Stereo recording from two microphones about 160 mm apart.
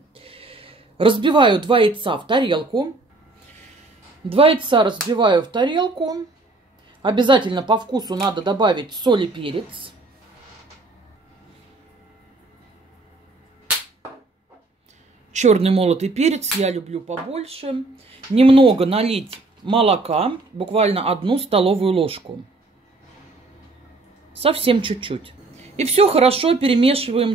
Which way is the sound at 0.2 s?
35° right (ahead or behind).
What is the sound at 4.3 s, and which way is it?
Speech, 35° right (ahead or behind).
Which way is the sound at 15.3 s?
45° right (ahead or behind).